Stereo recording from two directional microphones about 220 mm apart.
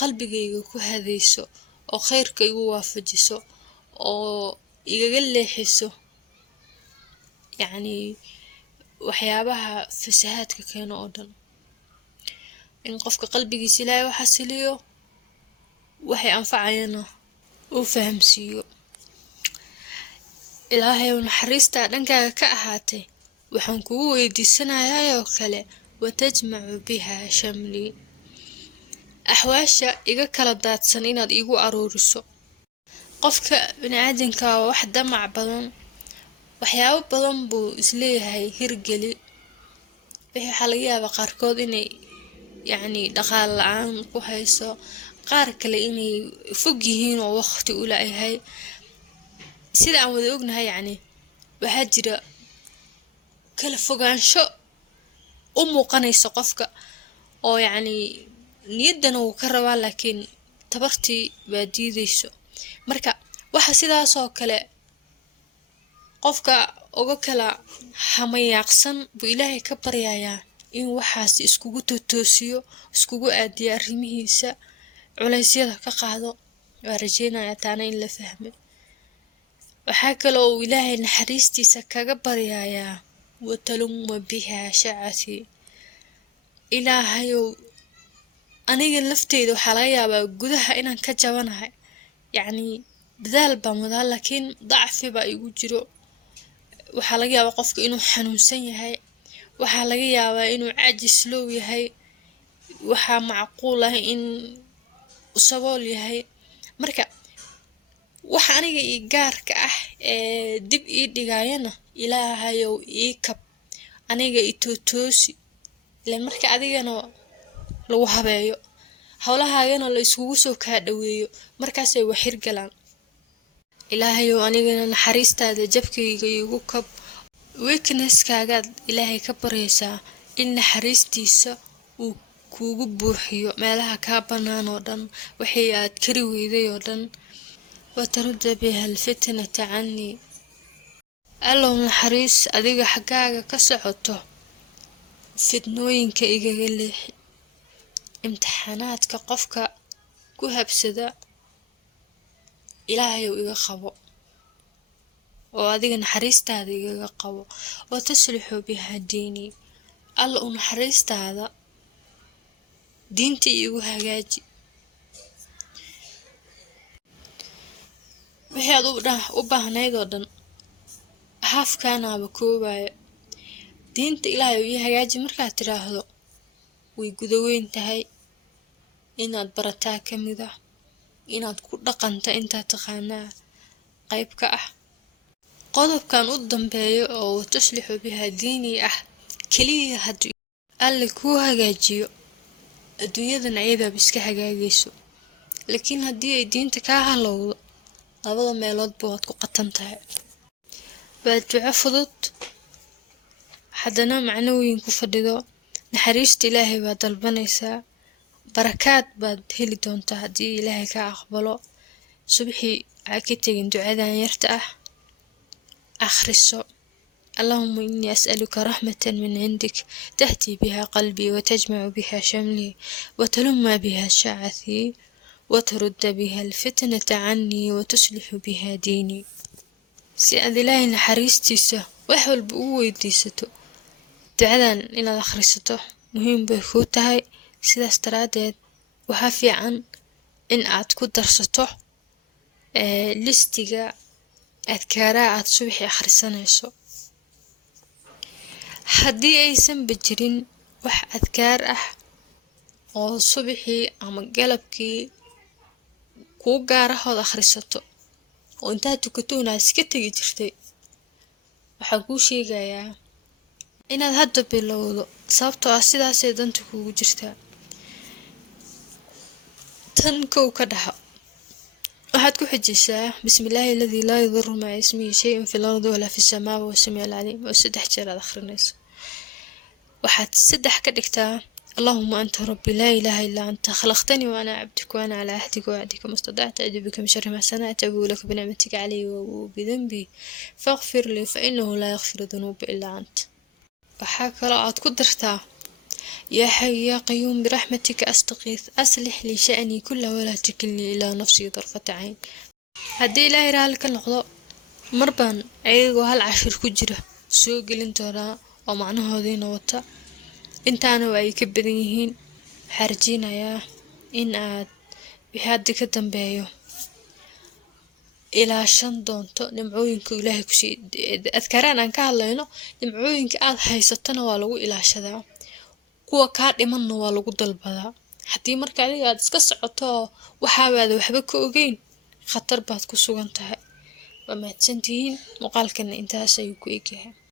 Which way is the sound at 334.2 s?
20° left (ahead or behind).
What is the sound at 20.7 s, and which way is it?
A woman's voice, 40° left (ahead or behind).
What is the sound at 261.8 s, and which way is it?
A woman's voice, 20° left (ahead or behind).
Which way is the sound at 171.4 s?
30° left (ahead or behind).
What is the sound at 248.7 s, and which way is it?
A woman's voice, 40° left (ahead or behind).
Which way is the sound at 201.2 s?
45° left (ahead or behind).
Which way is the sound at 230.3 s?
40° left (ahead or behind).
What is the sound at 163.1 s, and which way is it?
A woman's voice, 35° left (ahead or behind).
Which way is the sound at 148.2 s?
35° left (ahead or behind).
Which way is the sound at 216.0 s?
40° left (ahead or behind).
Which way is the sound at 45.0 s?
35° left (ahead or behind).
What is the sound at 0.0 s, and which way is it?
A woman's voice, 30° left (ahead or behind).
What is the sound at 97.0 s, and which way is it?
Speech, 35° left (ahead or behind).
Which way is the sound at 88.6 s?
35° left (ahead or behind).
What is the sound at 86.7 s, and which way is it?
A woman's voice, 35° left (ahead or behind).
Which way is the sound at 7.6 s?
30° left (ahead or behind).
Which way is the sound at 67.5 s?
30° left (ahead or behind).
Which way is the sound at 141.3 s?
40° left (ahead or behind).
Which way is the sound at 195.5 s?
35° left (ahead or behind).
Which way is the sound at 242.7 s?
45° left (ahead or behind).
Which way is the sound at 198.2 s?
30° left (ahead or behind).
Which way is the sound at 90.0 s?
35° left (ahead or behind).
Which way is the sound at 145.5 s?
30° left (ahead or behind).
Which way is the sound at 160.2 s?
30° left (ahead or behind).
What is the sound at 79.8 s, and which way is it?
A woman's voice, 35° left (ahead or behind).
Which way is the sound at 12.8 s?
30° left (ahead or behind).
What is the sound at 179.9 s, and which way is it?
A woman's voice, 35° left (ahead or behind).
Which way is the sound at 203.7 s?
40° left (ahead or behind).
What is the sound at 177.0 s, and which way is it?
A woman's voice, 20° left (ahead or behind).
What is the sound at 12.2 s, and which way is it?
Whispering, 30° left (ahead or behind).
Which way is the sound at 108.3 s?
30° left (ahead or behind).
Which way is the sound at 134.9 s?
40° left (ahead or behind).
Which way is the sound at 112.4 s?
25° left (ahead or behind).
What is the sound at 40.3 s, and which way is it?
Speech, 30° left (ahead or behind).